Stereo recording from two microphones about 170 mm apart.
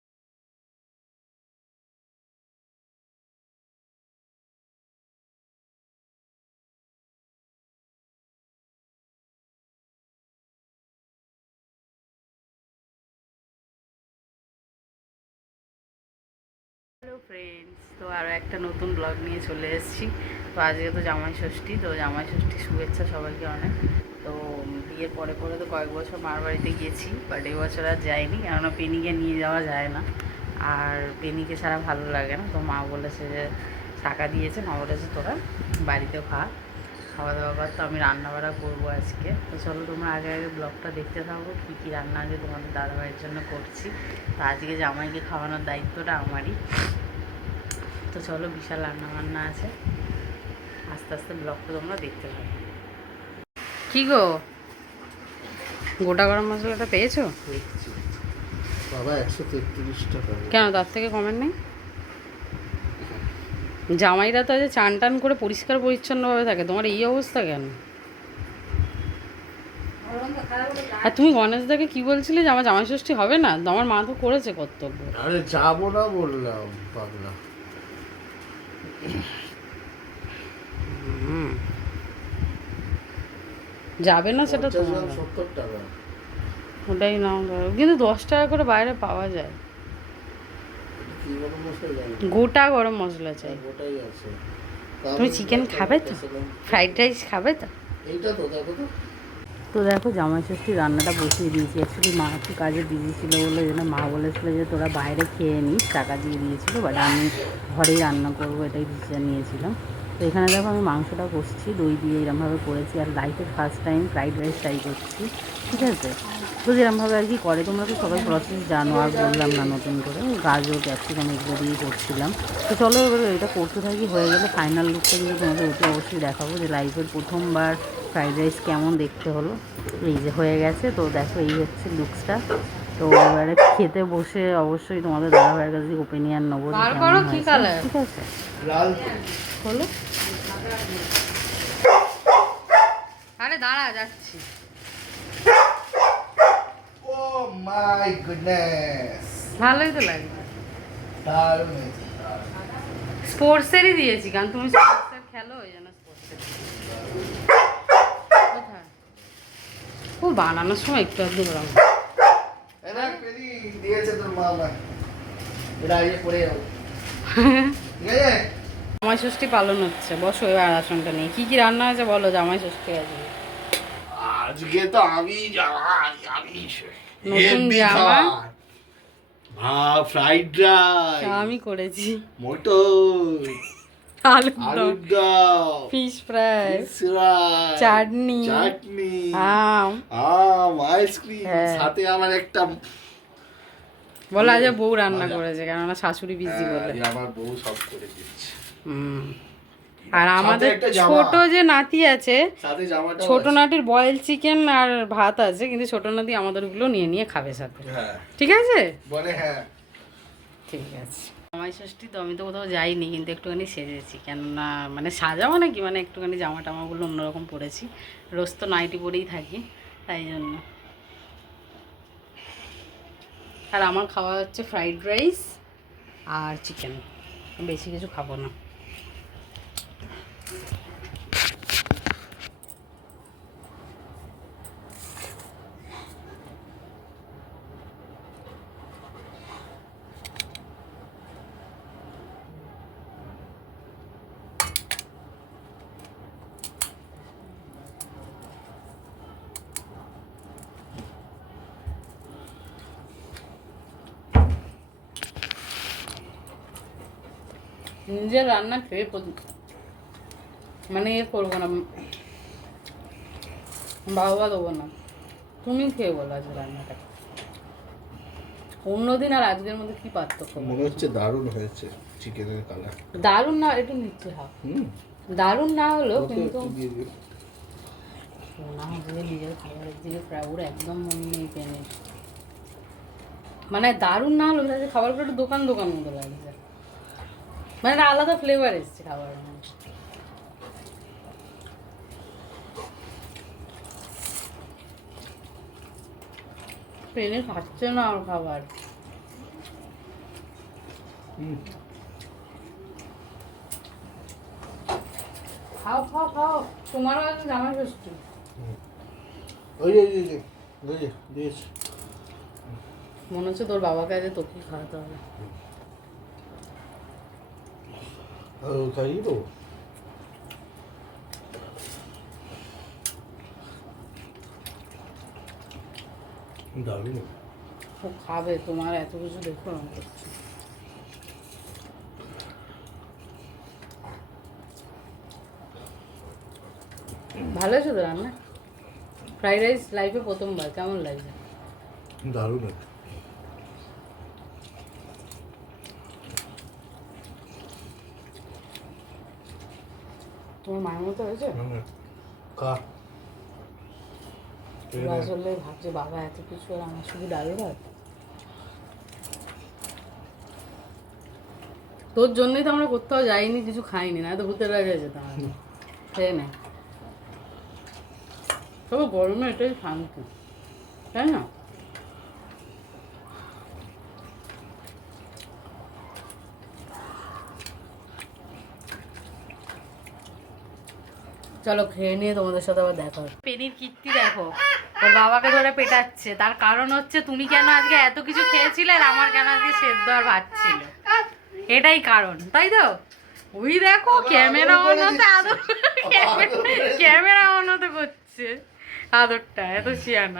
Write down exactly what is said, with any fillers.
Hello friends, তো আরও একটা নতুন ব্লগ নিয়ে চলে এসেছি। তো আজকে তো জামাই ষষ্ঠী, তো জামাই ষষ্ঠী শুভেচ্ছা সবাইকে অনেক। তো বিয়ের পরে পরে তো কয়েক বছর মার বাড়িতে গিয়েছি, বাট এবছর আর যাইনি, কেননা পেনিকে নিয়ে যাওয়া যায় না, আর পেনিকে ছাড়া ভালো লাগে না। তো মা বলেছে যে টাকা দিয়েছে, মা বলেছে তোরা বাড়িতে খা, খাওয়া দাওয়া কর। তো আমি রান্নাবাড়া করবো আজকে। তো চলো তোমরা আগে আগে ব্লগটা দেখতে থাকো, কী কী রান্না আজকে তোমাদের দাদাভাইয়ের জন্য করছি। তো আজকে জামাইকে খাওয়ানোর দায়িত্বটা আমারই। তো চলো, বিশাল রান্না বান্না আছে, আস্তে আস্তে ব্লগটা তোমরা দেখতে থাকো। কি গো, গোটা গরম মশলাটা পেয়েছো? বাবা একশো তেত্রিশ টাকা। কেন, তার থেকে কমের নেই? জামাইরা তো আজ চান টান করে পরিষ্কার পরিচ্ছন্নভাবে থাকে, তোমার এই অবস্থা কেন? আর তুমি গণেশদাকে কি বলছিলে যে আমার জামাই ষষ্ঠী হবে না? আমার মা তো করেছে কর্তব্য। আরে যাবো না বললাম পাগলা। যাবে না সেটা তো সত্তর টাকা, ওটাই নাও। কিন্তু দশ টাকা করে বাইরে পাওয়া যায়। গোটা গরম মশলা চাই। তুমি চিকেন খাবে তো? ফ্রাইড রাইস খাবে তো? তো দেখো জামাই ষষ্ঠী রান্নাটা বসিয়ে দিয়েছি। অ্যাকচুয়ালি মা একটু কাজে বিজি ছিল বলে যেন মা বলেছিল যে তোরা বাইরে খেয়ে নিস, টাকা দিয়ে দিয়েছিলো, বাট আমি ঘরেই রান্না করবো এটাই ডিসিশন নিয়েছিলাম। তো এখানে দেখো আমি মাংসটা কষছি, দই দিয়ে এরমভাবে করেছি, আর লাইফে first time fried rice try করছি, ঠিক আছে? তো যেরমভাবে আর কি করে তোমরা তো সবাই প্রসেস জানো, আর বললাম না নতুন করে। গাজর ক্যাপসিকাম এগুলো দিয়ে করছিলাম। তো চলো এবার এটা করতে থাকি, হয়ে গেলে ফাইনাল লুকটা কিন্তু তোমাদের ওতে অবশ্যই দেখাবো যে লাইফের প্রথমবার ফ্রাইড রাইস কেমন দেখতে হলো। এই যে হয়ে গেছে, তো দেখো এই হচ্ছে লুকসটা। তো এবারে খেতে বসে অবশ্যই তোমাদের দাদাভাইয়ের কাছে ওপিনিয়ন নেবো, ঠিক আছে? হলো, আরে দাঁড়া যাচ্ছি। Oh my goodness, ভালোই তো লাগে। স্পোর্টসেরই দিয়েছি, কারণ তুমি স্পোর্টসের খেলো, ওই জন্য স্পোর্টসের। কোথায় ও বানানোর সময় একটু একটু গরম এটা পেরি দিয়েছে তোর মামা, এটা আইয়ে পড়ে যাও, ঠিক আছে? জামাই ষষ্ঠী পালন হচ্ছে, বসো এবার আসনটা নিয়ে। কি কি রান্না হয়েছে বলো জামাই ষষ্ঠী আজকে? আজকে তো আমি জামাই, আমি নতুন জামা, ভাত, ফ্রাইড রাইস আমি করেছি, মটর, আলুর দম, ফিশ ফ্রাই, চাটনি চাটনি আম আম আইসক্রিম, সাথে আমার একটা বলো আজ বউ রান্না করেছে, কেননা শাশুড়ি বিজি বলে আমার বউ সব করে দিচ্ছে। হুম, আর আমাদের ছোট যে নাতি আছে, ছোট নাতির বয়েল চিকেন আর ভাত আছে, কিন্তু ছোট নাতি আমাদের গুলো নিয়ে নিয়ে খাবে সাথে, ঠিক আছে? বলে হ্যাঁ ঠিক আছে, জামাই ষষ্ঠী তো আমি তো কোথাও যাইনি, কিন্তু একটুখানি সেজেছি। কেননা মানে সাজাবো নাকি, মানে একটুখানি জামা টামাগুলো অন্যরকম পরেছি, রোজ তো নাইটি পরেই থাকি, তাই জন্য। আর আমার খাওয়া হচ্ছে ফ্রাইড রাইস আর চিকেন, বেশি কিছু খাবো না। নিজের রান্না খেয়ে মানে এ করবো না, বাবা দেবো না, তুমি খেয়ে বলো আজকে রান্নাটা অন্যদিন আর আজকের মধ্যে কি পার্থক্য? মনে হচ্ছে দারুণ হয়েছে চিকেনের কালার। দারুণ না, একটু নিতে হবে, দারুণ না হলো কিন্তু না হবে নিজের খাবারের দিকে প্রায় ওর একদম মন নেই পেনে, মানে দারুণ না হলো খাবারগুলো একটু দোকান দোকান মতো লাগছে, মানে আলাদা ফ্লেভার এসছে খাবারের মধ্যে। পেনে খাচ্ছে না আর খাবার, খাও খাও খাও, তোমারও আছে জামাই ষষ্ঠী। মনে হচ্ছে তোর বাবাকে আজ তোকে খাওয়াতে হবে। খাইয়ে দেবো দারুণ খাবে, তোমার এত কিছু দেখো না করছি। ভালো আছে তো রান্না? ফ্রাইড রাইস লাইফে প্রথমবার, কেমন লাগছে? দারুণ। তোমার মায়ের মতো হয়েছে? আসলে ভাবছে বাবা এত কিছু আর আমার শুধু ডাল ভাত। তোর জন্যই তো আমরা কোথাও যাইনি, কিছু খাইনি, না তো ভূতের রাজায় যেতাম, খেয়ে নেই। তবে গরমে এটাই শান্তি, তাই না? চলো খেয়ে নিয়ে তোমাদের সাথে আবার দেখা হবে। পেনির কীর্তি দেখো, ওর বাবাকে ধরে পেটাচ্ছে, তার কারণ হচ্ছে তুমি কেন আজকে এত কিছু খেয়েছিলে আর আমার কেন আজকে সেদ্ধ আর ভাত ছিল, এটাই কারণ, তাই তো? ওই দেখো ক্যামেরা অন হতে আদর, ক্যামেরা অন হতে করছে আদরটা, এত শিয়ানা।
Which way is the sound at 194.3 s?
Centre (ahead or behind).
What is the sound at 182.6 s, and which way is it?
Speech, 40° left (ahead or behind).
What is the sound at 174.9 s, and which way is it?
Speech, centre (ahead or behind).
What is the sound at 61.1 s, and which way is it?
Speech, 10° left (ahead or behind).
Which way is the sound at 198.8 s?
Centre (ahead or behind).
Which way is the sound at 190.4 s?
35° left (ahead or behind).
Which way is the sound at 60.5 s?
25° left (ahead or behind).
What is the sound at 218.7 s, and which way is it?
Speech, centre (ahead or behind).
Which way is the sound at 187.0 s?
40° left (ahead or behind).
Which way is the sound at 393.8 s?
Centre (ahead or behind).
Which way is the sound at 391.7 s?
Centre (ahead or behind).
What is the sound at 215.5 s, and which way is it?
Speech, 15° right (ahead or behind).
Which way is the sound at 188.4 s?
60° left (ahead or behind).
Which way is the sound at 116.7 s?
Centre (ahead or behind).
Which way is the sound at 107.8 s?
Centre (ahead or behind).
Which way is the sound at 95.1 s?
15° left (ahead or behind).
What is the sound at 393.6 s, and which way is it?
A woman's voice, 10° right (ahead or behind).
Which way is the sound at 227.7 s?
15° left (ahead or behind).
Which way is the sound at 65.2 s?
35° left (ahead or behind).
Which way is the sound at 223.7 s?
15° right (ahead or behind).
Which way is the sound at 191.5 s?
Centre (ahead or behind).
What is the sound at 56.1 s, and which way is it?
Speech, 15° left (ahead or behind).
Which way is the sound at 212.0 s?
5° left (ahead or behind).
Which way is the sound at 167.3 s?
5° left (ahead or behind).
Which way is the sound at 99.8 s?
Centre (ahead or behind).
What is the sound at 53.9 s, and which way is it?
Speech, 10° left (ahead or behind).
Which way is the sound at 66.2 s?
30° left (ahead or behind).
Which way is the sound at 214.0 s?
Centre (ahead or behind).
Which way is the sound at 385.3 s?
5° right (ahead or behind).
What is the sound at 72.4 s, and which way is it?
Speech, 30° left (ahead or behind).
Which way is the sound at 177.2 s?
Centre (ahead or behind).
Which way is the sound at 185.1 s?
45° left (ahead or behind).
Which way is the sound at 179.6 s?
35° left (ahead or behind).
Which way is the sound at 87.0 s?
5° left (ahead or behind).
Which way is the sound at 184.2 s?
15° left (ahead or behind).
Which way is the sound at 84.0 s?
50° left (ahead or behind).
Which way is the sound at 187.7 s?
Centre (ahead or behind).